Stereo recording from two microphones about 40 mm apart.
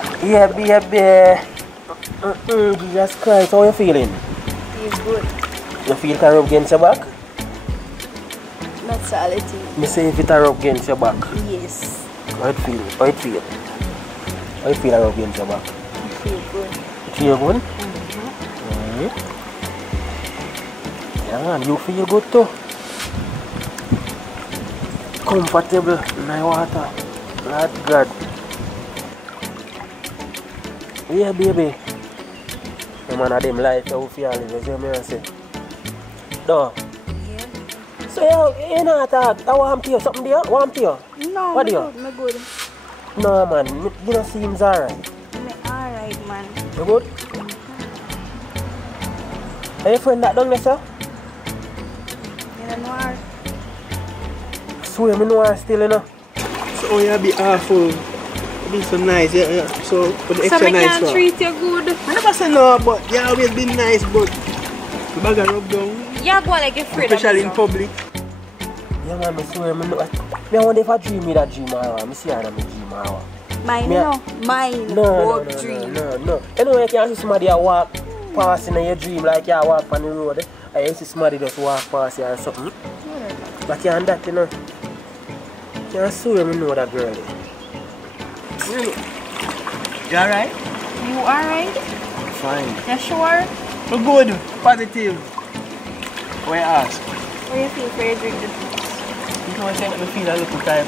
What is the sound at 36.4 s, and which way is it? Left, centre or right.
Speech, centre.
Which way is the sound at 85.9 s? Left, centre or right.
Centre.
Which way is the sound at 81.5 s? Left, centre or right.
Centre.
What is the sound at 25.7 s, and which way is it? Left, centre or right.
Speech, centre.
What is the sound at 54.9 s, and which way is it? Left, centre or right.
Speech, centre.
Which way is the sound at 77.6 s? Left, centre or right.
Centre.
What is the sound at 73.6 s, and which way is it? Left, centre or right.
Speech, centre.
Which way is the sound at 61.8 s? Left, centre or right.
Centre.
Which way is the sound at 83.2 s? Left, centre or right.
Centre.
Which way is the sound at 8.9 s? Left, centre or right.
Centre.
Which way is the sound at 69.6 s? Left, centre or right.
Centre.